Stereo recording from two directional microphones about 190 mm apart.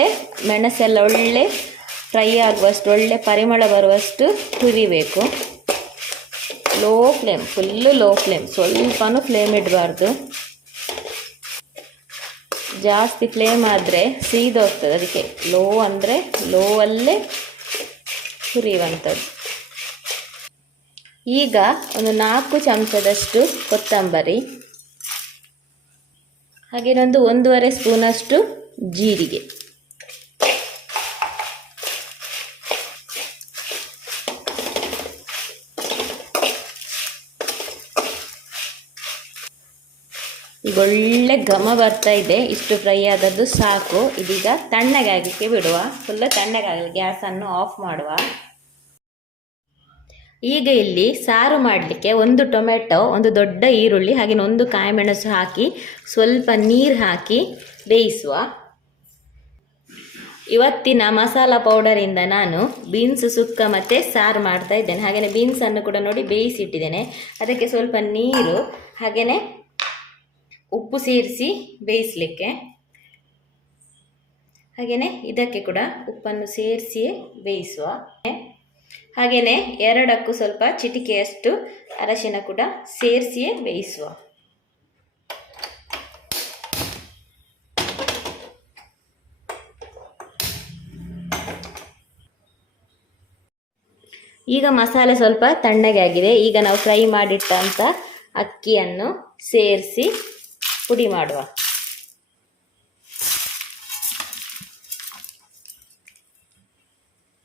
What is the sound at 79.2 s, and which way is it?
A woman's voice, 35° left (ahead or behind).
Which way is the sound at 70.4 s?
30° left (ahead or behind).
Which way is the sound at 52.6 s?
20° left (ahead or behind).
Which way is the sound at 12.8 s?
25° right (ahead or behind).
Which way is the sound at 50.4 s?
40° left (ahead or behind).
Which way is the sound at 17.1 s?
25° right (ahead or behind).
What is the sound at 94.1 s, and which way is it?
A woman's voice, 35° left (ahead or behind).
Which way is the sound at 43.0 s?
30° right (ahead or behind).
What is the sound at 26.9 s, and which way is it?
Stir, 35° right (ahead or behind).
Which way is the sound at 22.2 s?
30° right (ahead or behind).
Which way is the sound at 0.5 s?
25° right (ahead or behind).